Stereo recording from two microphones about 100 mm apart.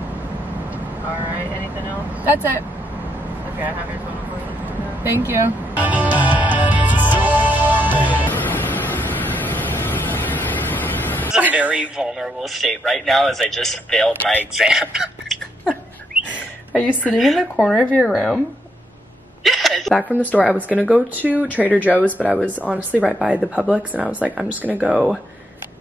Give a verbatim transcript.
Alright, anything else? That's it. Okay, I have your phone for you. Thank you. It's a very vulnerable state right now as I just failed my exam. Are you sitting in the corner of your room? Yes. Back from the store, I was gonna go to Trader Joe's, but I was honestly right by the Publix, and I was like, I'm just gonna go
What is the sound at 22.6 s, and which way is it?
Speech, 15° right (ahead or behind).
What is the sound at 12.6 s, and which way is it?
Speech, centre (ahead or behind).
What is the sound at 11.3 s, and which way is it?
A woman's voice, 15° right (ahead or behind).